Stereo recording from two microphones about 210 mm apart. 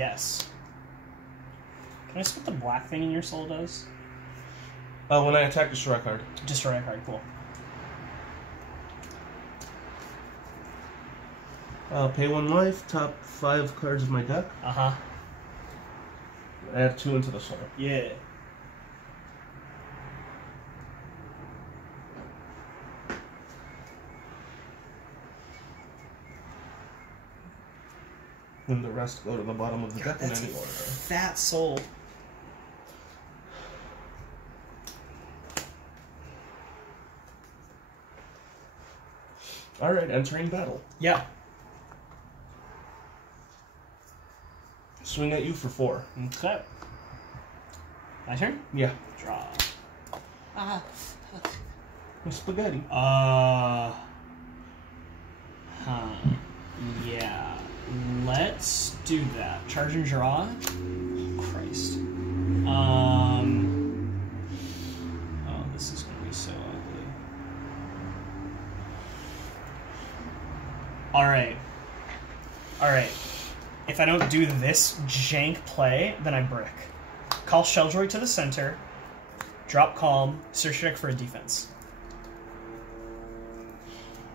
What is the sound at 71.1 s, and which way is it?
Speech, 35° right (ahead or behind).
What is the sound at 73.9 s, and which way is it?
Speech, 35° right (ahead or behind).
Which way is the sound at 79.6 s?
40° right (ahead or behind).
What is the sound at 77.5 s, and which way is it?
Speech, 35° right (ahead or behind).